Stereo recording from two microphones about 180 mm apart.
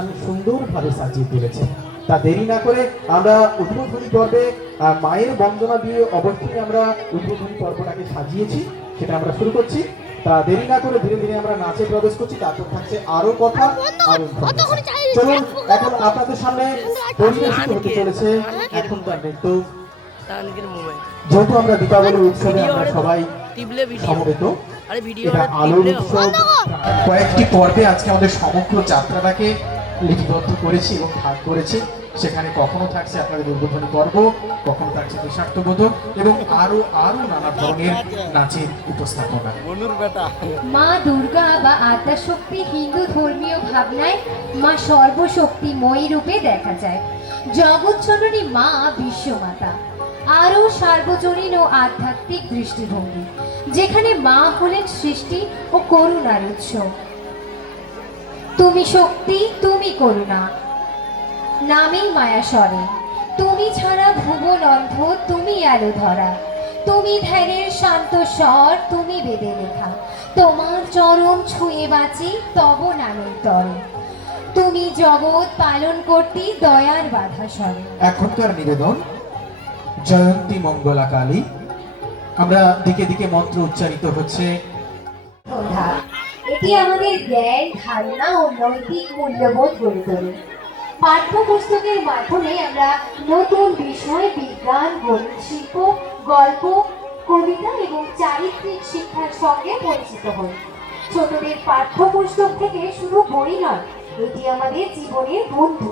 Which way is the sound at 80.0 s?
50° left (ahead or behind).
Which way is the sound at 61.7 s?
55° left (ahead or behind).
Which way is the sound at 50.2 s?
55° left (ahead or behind).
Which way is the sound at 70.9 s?
50° left (ahead or behind).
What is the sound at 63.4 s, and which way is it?
Music, 50° left (ahead or behind).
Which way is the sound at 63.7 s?
50° left (ahead or behind).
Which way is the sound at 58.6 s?
55° left (ahead or behind).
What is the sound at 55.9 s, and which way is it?
A woman's voice, 55° left (ahead or behind).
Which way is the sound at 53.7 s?
55° left (ahead or behind).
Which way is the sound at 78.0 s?
50° left (ahead or behind).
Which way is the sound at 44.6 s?
55° left (ahead or behind).